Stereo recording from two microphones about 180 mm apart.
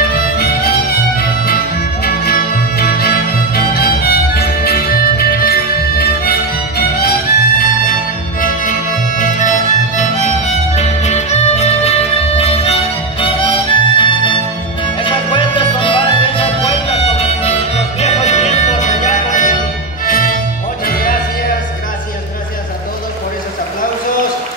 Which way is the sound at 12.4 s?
35° left (ahead or behind).